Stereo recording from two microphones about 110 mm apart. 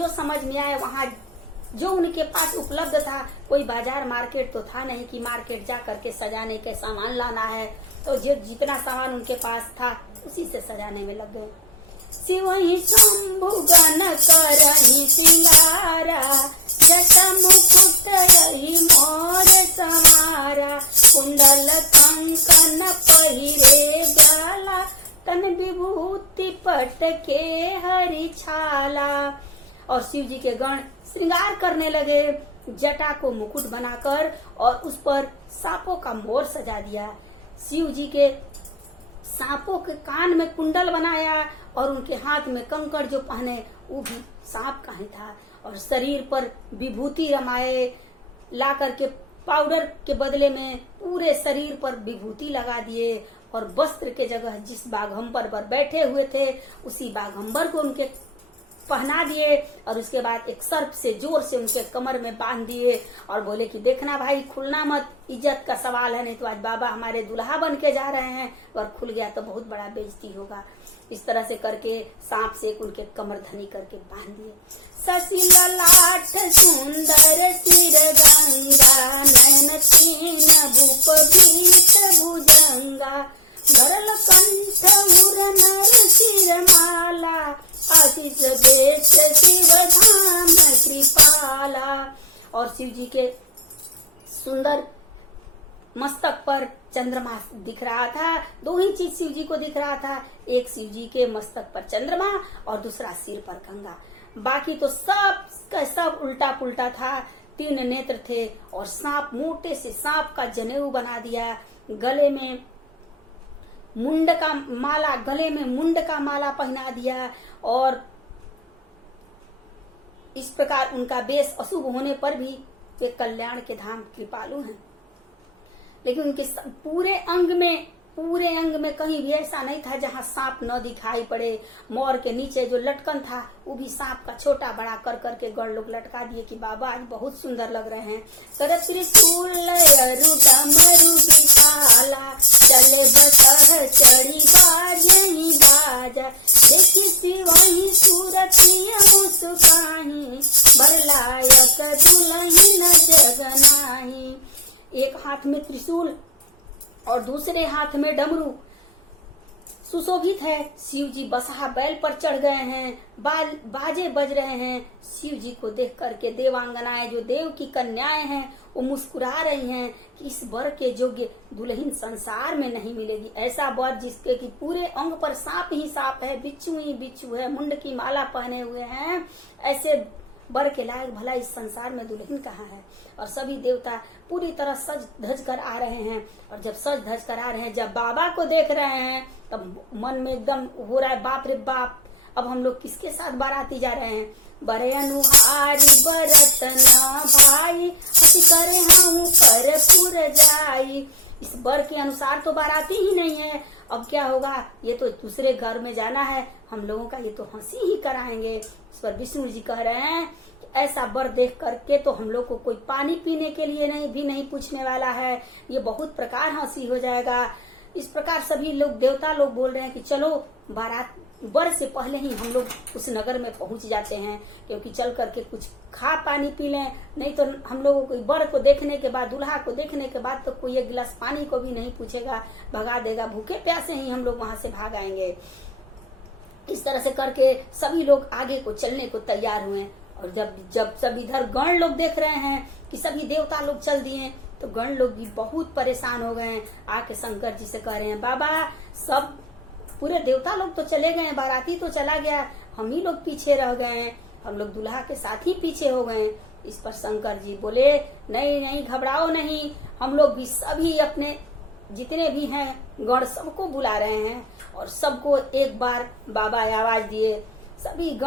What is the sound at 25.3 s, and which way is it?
A woman's voice, 35° left (ahead or behind).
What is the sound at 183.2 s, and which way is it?
A woman's voice, 35° left (ahead or behind).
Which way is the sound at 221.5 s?
35° left (ahead or behind).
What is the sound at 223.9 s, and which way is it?
A woman's voice, 35° left (ahead or behind).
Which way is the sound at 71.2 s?
35° left (ahead or behind).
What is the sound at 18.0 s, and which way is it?
A woman's voice, 40° left (ahead or behind).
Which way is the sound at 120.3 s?
35° left (ahead or behind).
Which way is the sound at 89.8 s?
35° left (ahead or behind).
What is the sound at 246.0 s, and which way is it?
A woman's voice, 35° left (ahead or behind).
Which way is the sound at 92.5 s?
30° left (ahead or behind).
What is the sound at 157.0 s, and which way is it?
A woman's voice, 40° left (ahead or behind).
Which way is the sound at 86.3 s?
40° left (ahead or behind).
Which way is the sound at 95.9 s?
30° left (ahead or behind).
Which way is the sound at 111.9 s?
30° left (ahead or behind).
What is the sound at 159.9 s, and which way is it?
A woman's voice, 35° left (ahead or behind).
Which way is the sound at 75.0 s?
40° left (ahead or behind).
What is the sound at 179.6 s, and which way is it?
A woman's voice, 35° left (ahead or behind).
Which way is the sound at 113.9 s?
35° left (ahead or behind).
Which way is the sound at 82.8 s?
35° left (ahead or behind).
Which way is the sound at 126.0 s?
30° left (ahead or behind).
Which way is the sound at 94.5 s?
35° left (ahead or behind).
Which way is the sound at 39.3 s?
30° left (ahead or behind).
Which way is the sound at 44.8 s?
35° left (ahead or behind).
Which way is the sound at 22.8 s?
35° left (ahead or behind).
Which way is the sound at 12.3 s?
35° left (ahead or behind).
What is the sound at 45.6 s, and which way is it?
A woman's voice, 35° left (ahead or behind).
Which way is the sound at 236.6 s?
35° left (ahead or behind).